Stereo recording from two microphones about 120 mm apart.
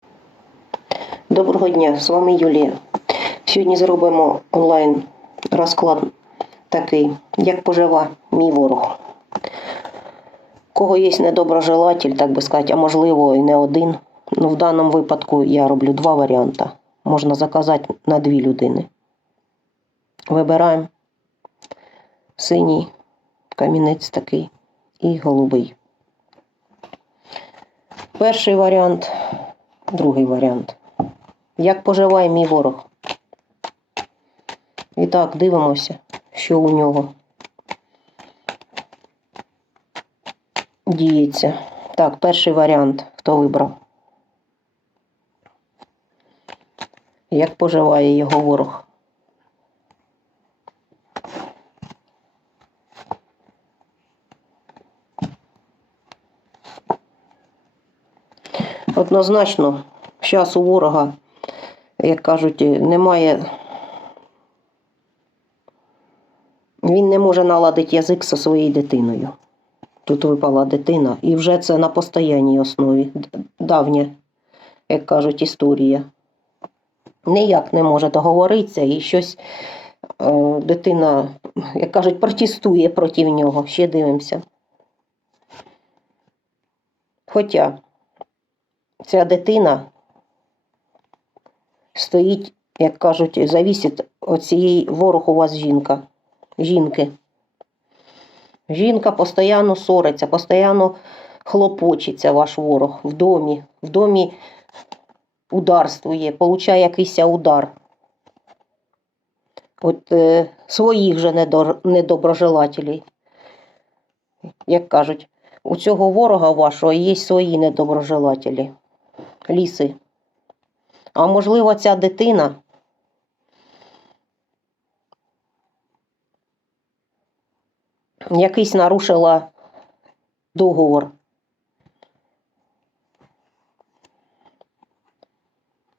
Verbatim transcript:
Доброго дня, з вами Юлія. Сьогодні зробимо онлайн розклад такий, як пожива мій ворог. Кого є недоброжелатель, так би сказати, а можливо і не один. Ну, в даному випадку я роблю два варіанти. Можна заказати на дві людини. Вибираємо синій камінець такий і голубий. Перший варіант, другий варіант. Як поживає мій ворог? І так, дивимося, що у нього діється. Так, перший варіант, хто вибрав? Як поживає його ворог? Однозначно, зараз у ворога, як кажуть, немає, він не може наладити язик зі своєю дитиною. Тут випала дитина, і вже це на постійній основі. Давня, як кажуть, історія. Ніяк не може договоритися, і щось е, дитина, як кажуть, протестує проти нього. Ще дивимося. Хоча ця дитина стоїть, як кажуть, завісить від цієї ворог у вас жінка. Жінки. Жінка постійно ссориться, постійно хлопочеться ваш ворог в домі. В домі ударствує, получає якийсь удар. От е, своїх же недоброжелателей. Як кажуть, у цього ворога вашого є свої недоброжелателі. Ліси. А можливо, ця дитина якийсь нарушила договор.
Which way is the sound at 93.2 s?
30° left (ahead or behind).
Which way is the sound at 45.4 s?
Centre (ahead or behind).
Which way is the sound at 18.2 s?
35° left (ahead or behind).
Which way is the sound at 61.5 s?
35° left (ahead or behind).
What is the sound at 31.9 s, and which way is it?
Speech, 30° left (ahead or behind).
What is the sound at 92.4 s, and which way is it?
Speech, centre (ahead or behind).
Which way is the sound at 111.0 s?
35° left (ahead or behind).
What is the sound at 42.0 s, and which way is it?
Speech, centre (ahead or behind).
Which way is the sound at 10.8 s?
30° left (ahead or behind).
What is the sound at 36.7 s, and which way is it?
Speech, centre (ahead or behind).